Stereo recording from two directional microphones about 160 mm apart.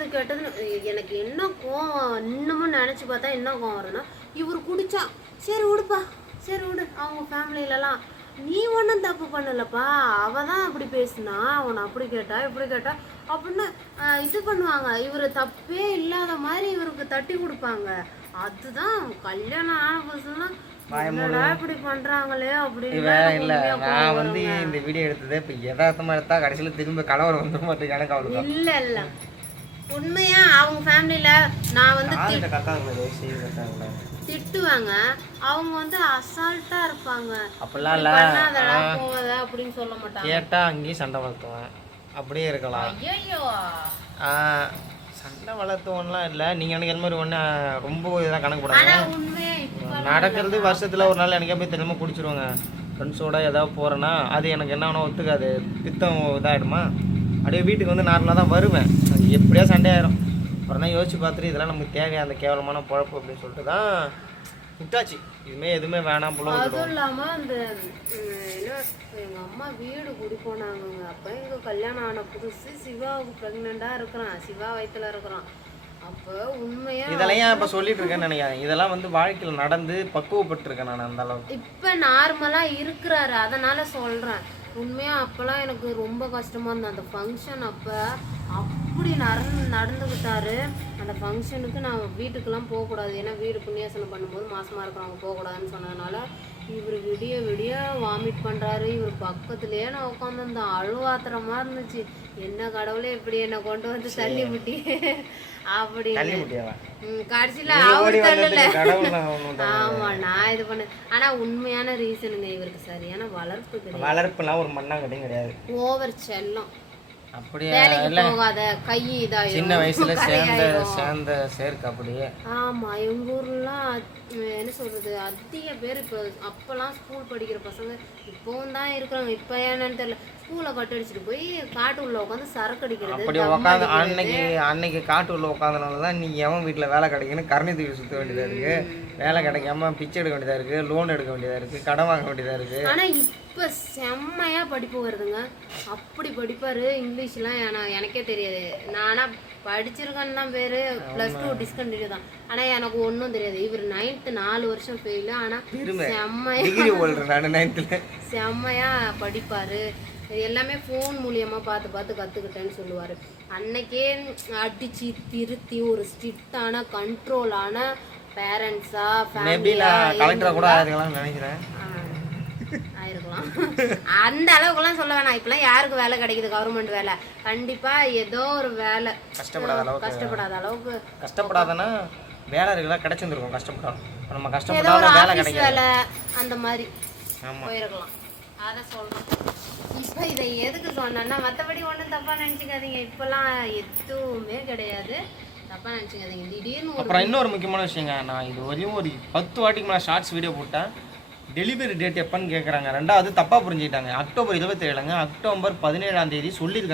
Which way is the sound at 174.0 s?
20° left (ahead or behind).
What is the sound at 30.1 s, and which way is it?
Speech, 15° left (ahead or behind).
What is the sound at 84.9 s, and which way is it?
A woman's voice, 20° left (ahead or behind).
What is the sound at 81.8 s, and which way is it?
A woman's voice, 20° left (ahead or behind).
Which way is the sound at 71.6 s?
20° left (ahead or behind).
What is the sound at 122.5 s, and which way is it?
A woman's voice, 20° left (ahead or behind).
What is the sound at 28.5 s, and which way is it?
Speech, 15° left (ahead or behind).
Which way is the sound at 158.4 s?
20° left (ahead or behind).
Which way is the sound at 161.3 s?
20° left (ahead or behind).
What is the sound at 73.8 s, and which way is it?
Speech, 20° left (ahead or behind).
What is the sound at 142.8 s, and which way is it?
A woman's voice, 20° left (ahead or behind).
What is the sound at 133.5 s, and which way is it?
A man's voice, 5° right (ahead or behind).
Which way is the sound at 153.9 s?
20° left (ahead or behind).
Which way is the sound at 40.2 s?
5° right (ahead or behind).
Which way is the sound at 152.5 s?
20° left (ahead or behind).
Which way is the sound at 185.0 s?
20° left (ahead or behind).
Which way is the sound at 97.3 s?
20° left (ahead or behind).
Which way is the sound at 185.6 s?
15° left (ahead or behind).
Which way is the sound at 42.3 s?
Centre (ahead or behind).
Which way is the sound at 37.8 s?
10° right (ahead or behind).